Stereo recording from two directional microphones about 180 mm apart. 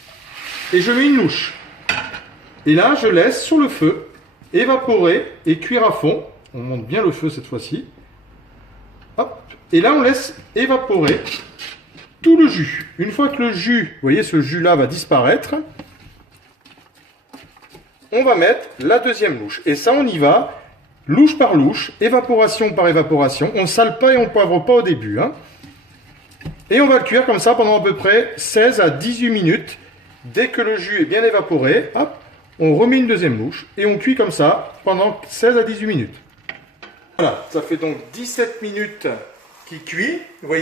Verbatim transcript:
Et je mets une louche. Et là, je laisse sur le feu évaporer et cuire à fond. On monte bien le feu cette fois-ci. Hop. Et là, on laisse évaporer tout le jus. Une fois que le jus, vous voyez, ce jus-là va disparaître, on va mettre la deuxième louche. Et ça, on y va, louche par louche, évaporation par évaporation. On ne sale pas et on ne poivre pas au début. Hein. Et on va le cuire comme ça pendant à peu près seize à dix-huit minutes. Dès que le jus est bien évaporé, hop, on remet une deuxième louche et on cuit comme ça pendant seize à dix-huit minutes. Voilà, ça fait donc dix-sept minutes qu'il cuit. Vous voyez.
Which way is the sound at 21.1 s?
55° left (ahead or behind).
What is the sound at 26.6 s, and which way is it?
A man's voice, 55° left (ahead or behind).